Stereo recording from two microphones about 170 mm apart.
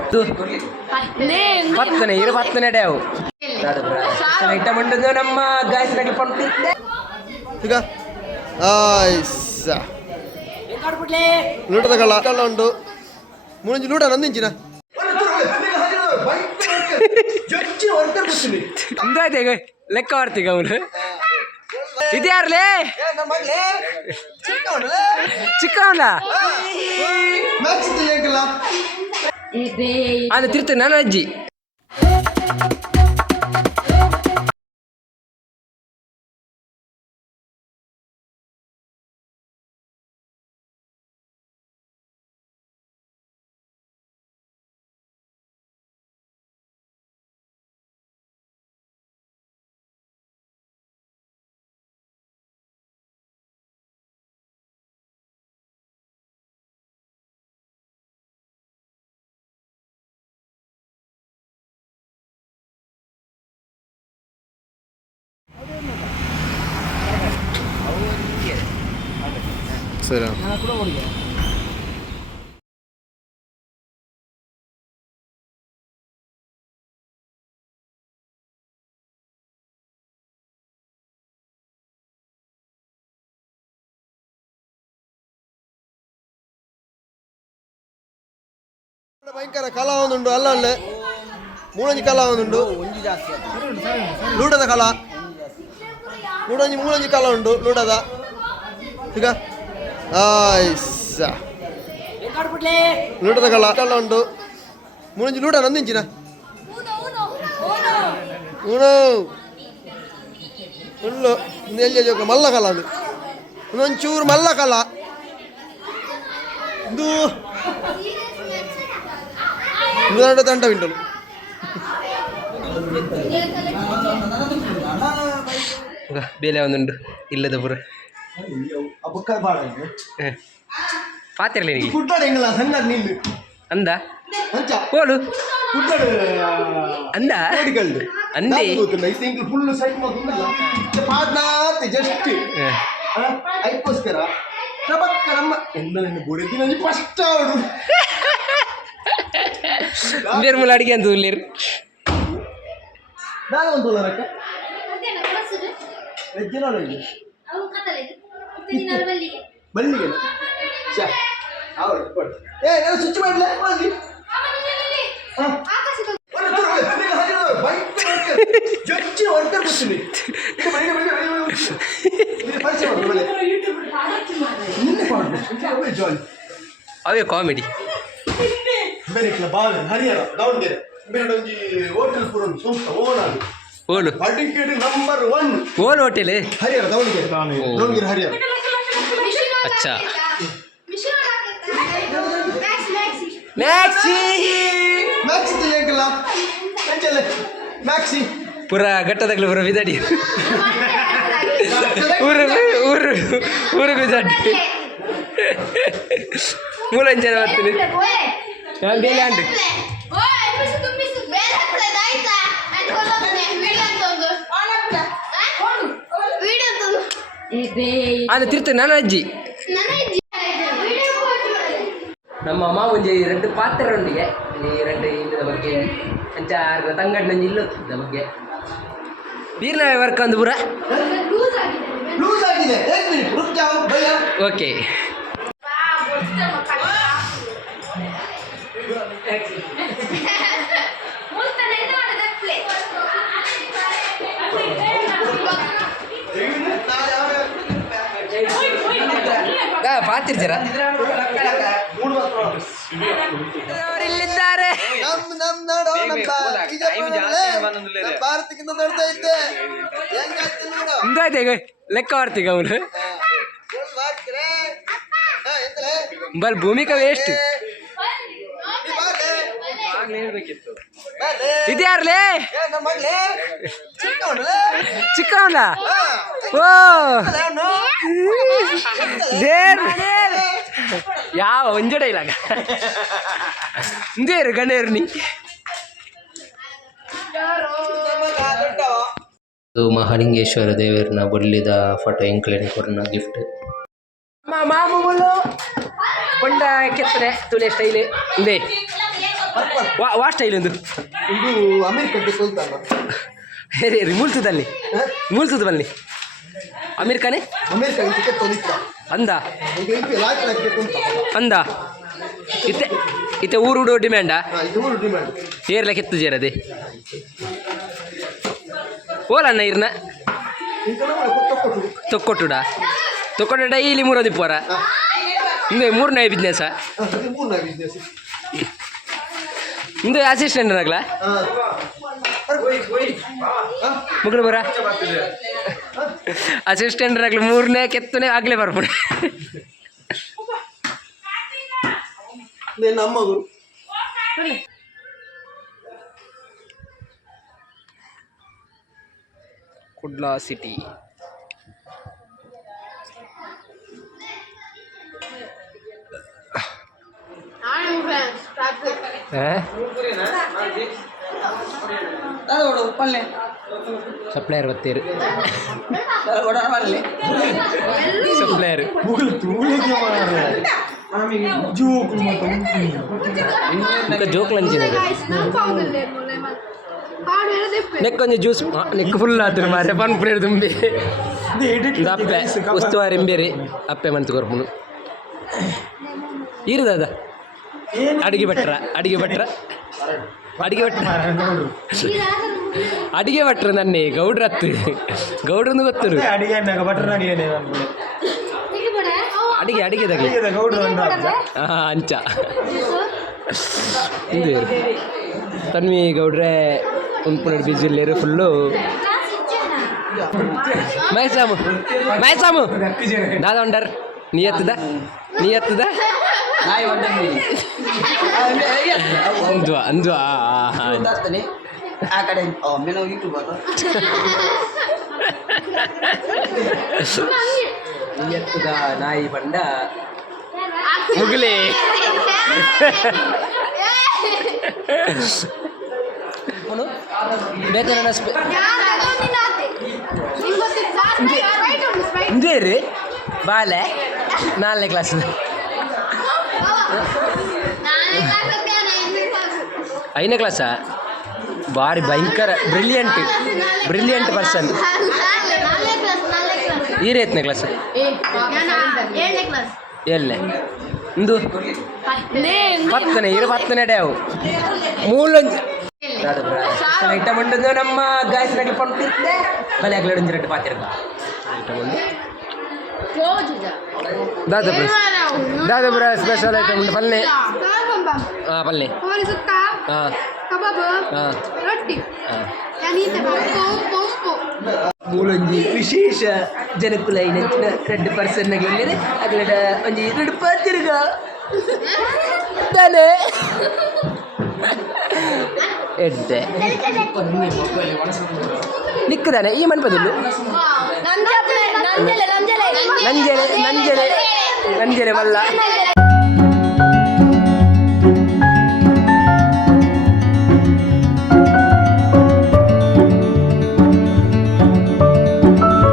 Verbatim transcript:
పత్తనే ఇరు పత్తనే డావు ఇట్టమంటుందో నమ్మ గాయస్ నాకు పంపిస్తే ఇక లూట తగల ఉండు మూడు నుంచి లూట అందించిన లెక్క పడుతుంది గమలు ఇది యారులే చిక్కలా అది తిరుత్తు నాన్న అజ్జి సరే ಭಯಂಕರ ಕಾಲ ಒಂದುಂಡು ಅಲ್ಲಲ್ಲೇ ಮೂಳಂಜಿ ಕಾಲ ಒಂದುಂಡು ಲೂಡದ ಕಾಲ ಮೂಳಂಜಿ ಮೂಳಂಜಿ ಕಾಲ ಉಂಡು ಲೂಡದ ಈಗ ಲೂಟದ ಕಳ್ಳ ಕಳ್ಳ ಉಂಟು ಮೂರಂಜಿ ಲೂಟ ನಂದಿಂಚಿನ ಊನು ಉಳ್ಳು ಎಲ್ಲಿ ಜೋಕ ಮಲ್ಲ ಕಲ್ಲ ಅದು ಒಂಚೂರು ಮಲ್ಲ ಕಲ್ಲ ಇದು ಎರಡು ತಂಡ ಉಂಟು ಬೇಲೆ ಒಂದುಂಟು ಇಲ್ಲದ ಪುರ ಪಾತ್ರೆ ಅಂದ ಓಲು ಅಂದ ಅಂದೆ ಬೇರೆ ಅಡಿಗೆ ಅಂತ ಉಳ್ಳೇರು ಬಲ್ಲಿಗೆ ಸ್ವಿಚ್ ಮಾಡಲ ಅವೇ ಕಾಮಿಡಿ ಹರಿಯಾಣ ದಾವಣಗೆರೆ ಹೋಟೆಲ್ ಪೂರ ಓನಾಡು ಓಲು number one whole hotel Haryana Davanagere Davanagere Haryana अच्छा मैक्सी मैक्सी तो ये गला चले मैक्सी पूरा गट्टा तक पूरा विदाड़ी ऊर ऊर ऊर विदाड़ी मूलन चला बात नहीं यार बेले आंटे आने तिरते नाना अज्जी ನಮ್ಮ ಅಮ್ಮ ಮುಂಜೆ ಎರಡು ಪಾತ್ರೆ ಉಂಡಿಗೆ ಈ ಎರಡು ಇಲ್ಲದ ಬಗ್ಗೆ ಅಂಚಾರ ತಂಗಡ್ ನಂಜಿ ಇಲ್ಲದ ಬಗ್ಗೆ ಬೀರ್ನ ವರ್ಕ್ ಅಂದು ಪೂರ ಲೂಸ್ ಆಗಿದೆ एक मिनट रुक जाओ भैया ओके ಮುಲ್ತನೆ ಇದು ಮಾಡಿದ ಪ್ಲೇ ಗಾ ಪಾತ್ರೆ ಜರ ಇಲ್ಲಿದ್ದಾರೆ ನಮ್ಮ ನಮ್ಮ ನಾಡು ನಮ್ಮ ಭಾರತಕ್ಕಿಂತ ನೋಡ್ತಾ ಇದ್ದೆ ಹೆಂಗಾಯ್ತು ನೋಡು ಹಿಂಗಾಯ್ತು ಲೆಕ್ಕ ಮಾಡ್ತೀಗ ಅವನು ಬಲ್ ಭೂಮಿಕಾ ವೇಸ್ಟ್ ಹೇಳ್ಬೇಕಿತ್ತು ಇದ್ಯಾರ್ಲೇ ಚಿಕ್ಕವನ ಓ ಯಾವ ಒಂಜಡ ಇಲ್ಲ ಇಂದೇರು ಗಣೇರು ನೀ ಇದು ಮಹಾಲಿಂಗೇಶ್ವರ ದೇವರನ್ನ ಬೊಳ್ಳಿದ ಫೋಟೋ ಎಂಕ್ಲೆನ್ ಕೊರನ ಗಿಫ್ಟ್ ಮಾಮೂಲು ಕೊಂಡ ಕೆತ್ತನೆ ತುಲೆ ಸ್ಟೈಲ್ ಇಂದೇ ವಾ ವಾ ಸ್ಟೈಲ್ ಒಂದು ಇದು ಅಮೆರಿಕಕ್ಕೆ ಕೊಲ್ತಾನ ಹೇ ರಿಮೂಲ್ಸುದಲ್ಲಿ ರಿಮೂಲ್ಸುದು ಬನ್ನಿ ಅಮೆರಿಕನೇ ಅಮೆರಿಕಕ್ಕೆ ತೊಲಿತ ಅಂದ ಅಂದ ಇತ್ತೆ ಇತ್ತೆ ಊರುಡು ಡಿಮ್ಯಾಂಡಾ ಊರು ಡಿಮ್ಯಾಂಡ್ ಏರ್ಲ ಕೆತ್ತು ಜೇರದೆ ಓಲಣ್ಣ ಇರ್ನ ತೊಕ್ಕೊಟ್ಟುಡ ತೊಕ್ಕೊಟ್ಟು ಡೈಲಿ ಮೂರೋದಿ ಪೋರ ಹಿಂದೆ ಮೂರನೇ ಬಿಸ್ನೆಸ್ ಹಿಂದೆ ಅಸಿಸ್ಟೆಂಟ್ ಆಗಲ ಮಗಳು ಬರ ಅಸಿಸ್ಟೆಂಟ್ ಆಗಲಿ ಮೂರನೇ ಕೆತ್ತನೆ ಆಗಲೇ ಬರ್ಬೋದು ನಮ್ಮಗಳು ಕುಡ್ಲಾ ಸಿಟಿ ಸಪ್ಲೈಯರ್ ಗೊತ್ತೀರು ಸಪ್ಲೈಯರ್ ಜೋಕ್ಲು ಅಂಚಿನ ನೆಕ್ಕೊಂದು ಜ್ಯೂಸ್ ನೆಕ್ ಫುಲ್ ಆದ್ರು ಮಾರೆ ಪನ್ ಪ್ಲೇಟ್ ತುಂಬಿ ಅಪ್ಪೆ ಉಸ್ತುವಾರಿ ಎಂಬೇರಿ ಅಪ್ಪೆ ಮಂತು ಕೊರ್ಪುನು ಇರುದ ಅಡಿಗೆ ಭಟ್ರ ಅಡಿಗೆ ಭಟ್ರ ಅಡಿಗೆ ಭಟ್ರ ಅಡಿಗೆ ಭಟ್ರು ನನ್ನೇ ಗೌಡ್ರ ಹತ್ತು ಗೌಡ್ರನ್ನು ಗೊತ್ತರು ಅಡಿಗೆ ಅಡಿಗೆದಾಗೆ ಹಾಂ ಅಂಚ ಇದು ತನ್ವಿ ಗೌಡ್ರೆ ಉಂಪುನಡು ಬಿಸಿಲೇರು ಫುಲ್ಲು ಮೈಸಾಮು ಮೈಸಾಮು ದಾದ ಉಂಡರ್ ನೀ ಎತ್ತದ ನೀ ಎತ್ತದ ಅಂದ್ವಾ ಅಂದ್ವಾ ಎತ್ತದ ನಾಯಿ ಬಂಡ ಮುಗಿಲೇ ಬೇಕಾದ್ರೆ ಇದೇ ರೀ ಬಾಲೆ ನಾಲ್ನೇ ಕ್ಲಾಸ್ ಐದನೇ ಕ್ಲಾಸಾ ಭಾರಿ ಭಯಂಕರ ಬ್ರಿಲಿಯಂಟ್ ಬ್ರಿಲಿಯಂಟ್ ಪರ್ಸನ್ ಈರೇ ಎತ್ತನೇ ಕ್ಲಾಸ್ ಏಳನೇ ಇಂದು ಪತ್ತನೇ ಇರು ಪತ್ತನೇ ಡ್ಯಾವು ಮೂಲ ಐಟಮ್ ಉಂಟು ನಮ್ಮ ಗಾಯಸ್ನಾಗಿ ಪಂಪಿದ್ದೆ ಬಲೆ ಆಗ್ಲೇ ಒಂದು ಎರಡು ಪಾತ್ರೆ ಐಟಮ್ ಉಂಟು ದಾದಾಪುರ ದಾದಾಪುರ ಸ್ಪೆಷಲ್ ಐಟಮ್ ಉಂಟು ಪಲ್ಲೆ ಹಾಂ ಪಲ್ಲೆ ಹಾಂ ಹಾಂ ಮೂಲೊಂಜಿ ವಿಶೇಷ ಜನಕ್ಕುಲ ನೆಚ್ಚಿನ ರೆಡ್ ಪರ್ಸನ್ ಆಗಿದ್ದಾರೆ ಅಗಲಡ ಒಂಜಿ ಎರಡು ಪಾತಿರ್ಗ ತಾನೆ ಎಡ್ಡೆ ನಿಕ್ಕದಾನೆ ಈ ಮನ್ಪದಿಲ್ಲ ನಂಜೆಲೆ ನಂಜೆಲೆ ನಂಜೆಲೆ ಮಲ್ಲ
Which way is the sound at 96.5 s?
5° left (ahead or behind).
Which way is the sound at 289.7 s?
50° left (ahead or behind).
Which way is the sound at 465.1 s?
30° right (ahead or behind).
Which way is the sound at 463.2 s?
10° left (ahead or behind).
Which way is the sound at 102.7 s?
5° left (ahead or behind).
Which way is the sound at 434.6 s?
5° left (ahead or behind).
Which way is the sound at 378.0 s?
35° left (ahead or behind).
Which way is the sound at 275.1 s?
15° right (ahead or behind).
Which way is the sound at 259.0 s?
Centre (ahead or behind).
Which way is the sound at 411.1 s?
35° left (ahead or behind).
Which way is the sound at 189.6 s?
5° right (ahead or behind).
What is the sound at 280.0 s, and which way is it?
Speech, 10° left (ahead or behind).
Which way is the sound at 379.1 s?
10° left (ahead or behind).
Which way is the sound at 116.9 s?
Centre (ahead or behind).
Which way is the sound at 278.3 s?
Centre (ahead or behind).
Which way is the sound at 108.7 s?
5° left (ahead or behind).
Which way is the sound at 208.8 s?
45° right (ahead or behind).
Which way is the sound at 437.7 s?
25° left (ahead or behind).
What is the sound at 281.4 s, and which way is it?
A woman's voice, 10° left (ahead or behind).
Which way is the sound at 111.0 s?
Centre (ahead or behind).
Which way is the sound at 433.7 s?
20° left (ahead or behind).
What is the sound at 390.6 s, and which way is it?
A man's voice, 45° left (ahead or behind).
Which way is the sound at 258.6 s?
25° right (ahead or behind).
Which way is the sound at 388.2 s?
40° left (ahead or behind).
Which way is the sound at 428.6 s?
5° left (ahead or behind).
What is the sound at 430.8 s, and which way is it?
Speech, centre (ahead or behind).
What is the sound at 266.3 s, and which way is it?
A man's voice, 5° left (ahead or behind).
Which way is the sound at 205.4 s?
5° right (ahead or behind).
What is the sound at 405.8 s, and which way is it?
A man's voice, 35° right (ahead or behind).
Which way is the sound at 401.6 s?
35° left (ahead or behind).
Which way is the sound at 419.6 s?
50° left (ahead or behind).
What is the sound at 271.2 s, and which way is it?
Speech, 10° right (ahead or behind).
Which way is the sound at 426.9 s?
5° left (ahead or behind).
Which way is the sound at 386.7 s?
35° left (ahead or behind).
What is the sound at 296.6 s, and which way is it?
Speech, centre (ahead or behind).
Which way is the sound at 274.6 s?
30° right (ahead or behind).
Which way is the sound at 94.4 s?
Centre (ahead or behind).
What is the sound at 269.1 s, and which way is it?
Hands, 15° right (ahead or behind).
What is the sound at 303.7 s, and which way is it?
A woman's voice, 10° left (ahead or behind).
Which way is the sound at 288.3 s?
40° right (ahead or behind).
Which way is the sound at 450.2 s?
5° left (ahead or behind).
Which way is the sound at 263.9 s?
70° right (ahead or behind).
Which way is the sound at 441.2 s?
20° left (ahead or behind).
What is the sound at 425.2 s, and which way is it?
Snicker, 10° left (ahead or behind).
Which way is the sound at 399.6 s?
40° left (ahead or behind).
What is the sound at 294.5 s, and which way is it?
Speech, 5° right (ahead or behind).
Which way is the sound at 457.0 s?
5° left (ahead or behind).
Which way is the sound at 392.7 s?
35° left (ahead or behind).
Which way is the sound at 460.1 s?
10° left (ahead or behind).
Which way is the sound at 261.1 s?
10° left (ahead or behind).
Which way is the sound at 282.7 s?
Centre (ahead or behind).